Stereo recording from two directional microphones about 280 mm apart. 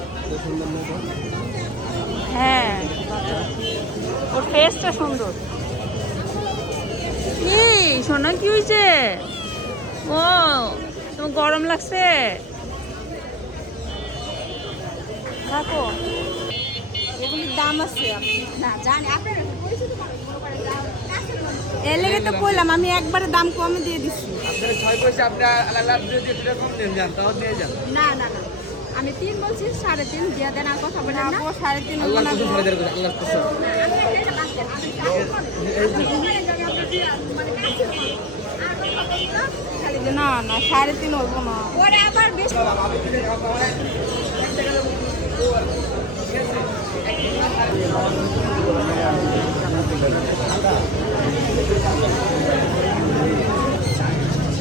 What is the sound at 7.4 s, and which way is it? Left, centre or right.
Speech, centre.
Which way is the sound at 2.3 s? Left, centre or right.
Centre.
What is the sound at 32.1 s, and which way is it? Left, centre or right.
A man's voice, left.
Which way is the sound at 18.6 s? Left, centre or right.
Left.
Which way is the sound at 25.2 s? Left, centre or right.
Left.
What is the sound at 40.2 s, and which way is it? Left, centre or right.
Speech, centre.